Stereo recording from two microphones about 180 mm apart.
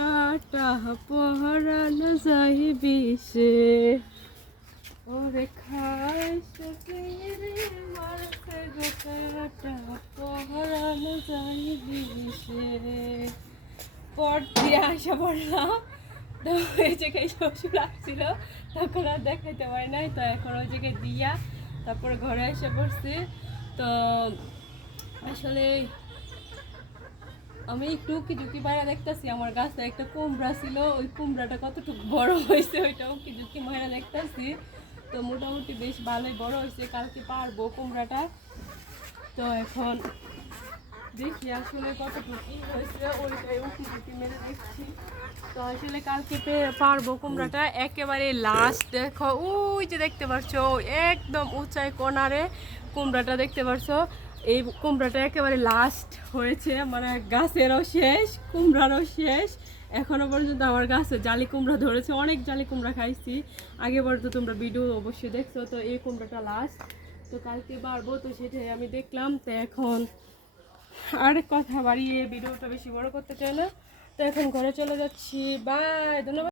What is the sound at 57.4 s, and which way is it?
A woman's voice, 25° left (ahead or behind).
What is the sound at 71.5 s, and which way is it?
Speech, 45° left (ahead or behind).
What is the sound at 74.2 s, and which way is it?
A woman's voice, 30° left (ahead or behind).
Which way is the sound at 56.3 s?
15° left (ahead or behind).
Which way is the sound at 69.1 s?
30° left (ahead or behind).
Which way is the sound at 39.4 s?
35° left (ahead or behind).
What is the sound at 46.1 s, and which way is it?
A woman's voice, 15° right (ahead or behind).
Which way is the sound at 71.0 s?
25° left (ahead or behind).